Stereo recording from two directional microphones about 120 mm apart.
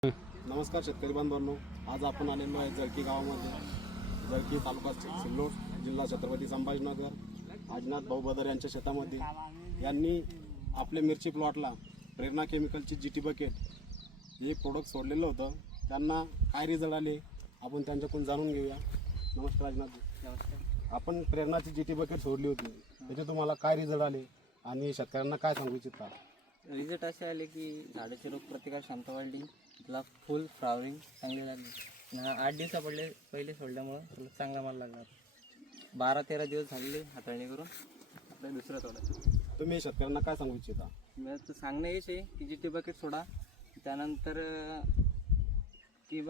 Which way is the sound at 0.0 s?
35° right (ahead or behind).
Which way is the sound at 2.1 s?
20° right (ahead or behind).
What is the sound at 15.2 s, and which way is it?
Speech, 40° right (ahead or behind).